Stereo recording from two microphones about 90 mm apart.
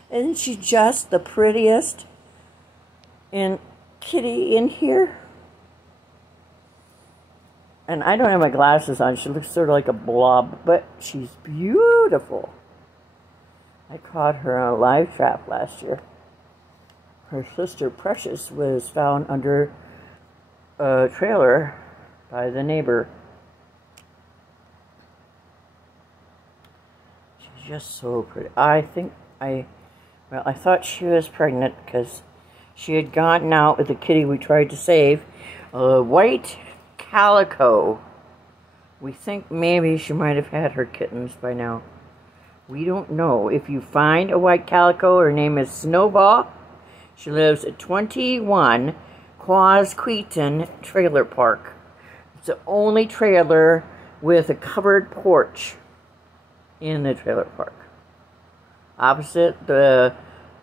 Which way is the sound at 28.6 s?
25° left (ahead or behind).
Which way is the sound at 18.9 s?
35° left (ahead or behind).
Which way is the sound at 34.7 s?
Centre (ahead or behind).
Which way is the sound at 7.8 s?
40° left (ahead or behind).